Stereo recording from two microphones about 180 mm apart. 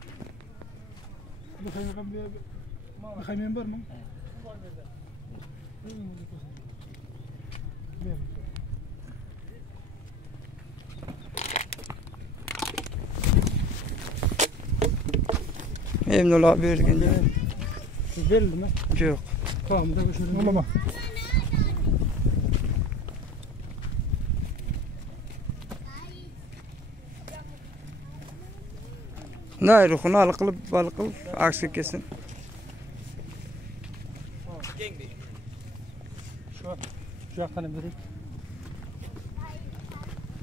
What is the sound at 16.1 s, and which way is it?
Speech, 5° right (ahead or behind).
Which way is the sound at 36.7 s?
20° right (ahead or behind).